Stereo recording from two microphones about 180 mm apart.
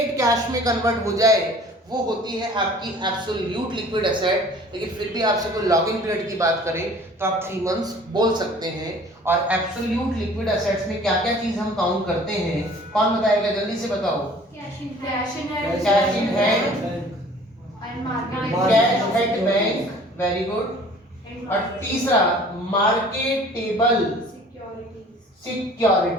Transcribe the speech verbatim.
Cash में convert हो जाए वो होती है आपकी एब्सोल्यूट लिक्विड एसेट, लेकिन फिर भी आपसे कोई लॉगिंग पीरियड की बात करें तो आप थ्री मंथ्स बोल सकते हैं। और एब्सोल्यूट लिक्विड एसेट्स में क्या क्या चीज हम काउंट करते हैं, कौन बताएगा, जल्दी से बताओ। Cash in hand, cash in hand, cash at bank, very good. और तीसरा मार्केटेबल सिक्योरिटीज, सिक्योरिटी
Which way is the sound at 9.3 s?
15° right (ahead or behind).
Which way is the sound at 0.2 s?
20° right (ahead or behind).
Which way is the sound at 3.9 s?
25° right (ahead or behind).